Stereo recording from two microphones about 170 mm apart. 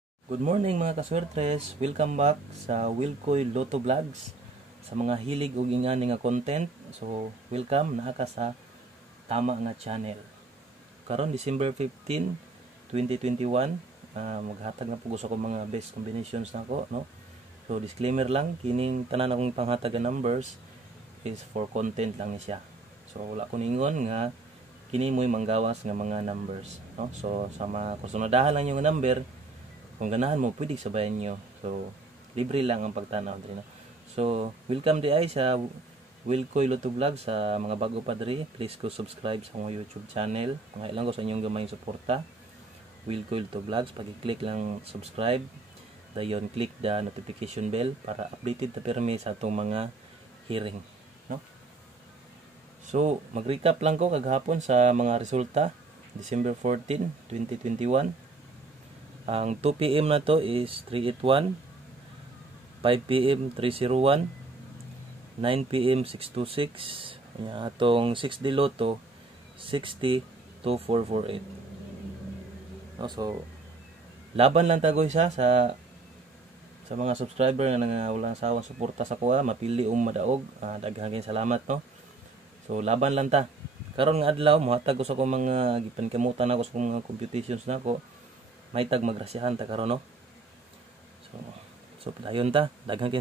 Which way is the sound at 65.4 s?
30° right (ahead or behind).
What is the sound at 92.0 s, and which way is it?
Speech, 30° right (ahead or behind).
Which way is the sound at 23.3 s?
40° right (ahead or behind).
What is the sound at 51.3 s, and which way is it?
Speech, 55° right (ahead or behind).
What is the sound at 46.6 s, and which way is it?
Speech, 35° right (ahead or behind).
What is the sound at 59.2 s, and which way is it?
Speech, 35° right (ahead or behind).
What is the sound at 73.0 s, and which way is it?
Speech, 25° right (ahead or behind).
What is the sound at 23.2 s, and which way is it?
Speech, 55° right (ahead or behind).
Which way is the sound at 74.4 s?
40° right (ahead or behind).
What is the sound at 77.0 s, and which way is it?
Speech, 45° right (ahead or behind).